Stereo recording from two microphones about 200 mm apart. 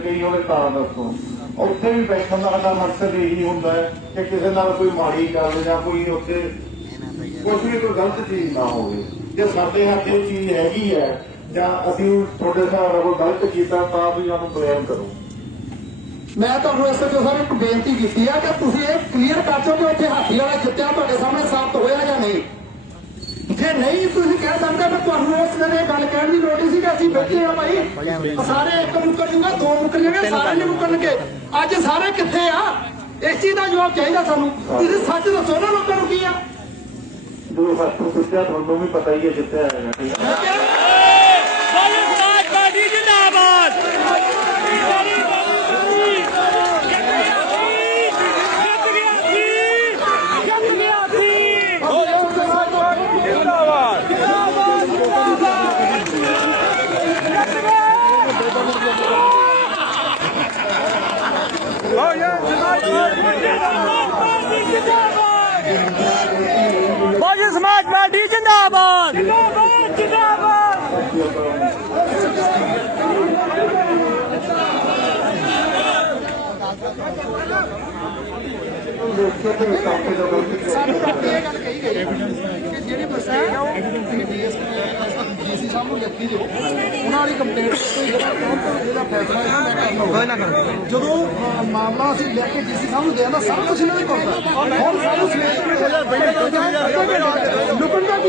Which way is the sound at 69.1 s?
45° left (ahead or behind).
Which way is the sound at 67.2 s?
15° right (ahead or behind).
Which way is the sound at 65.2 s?
40° left (ahead or behind).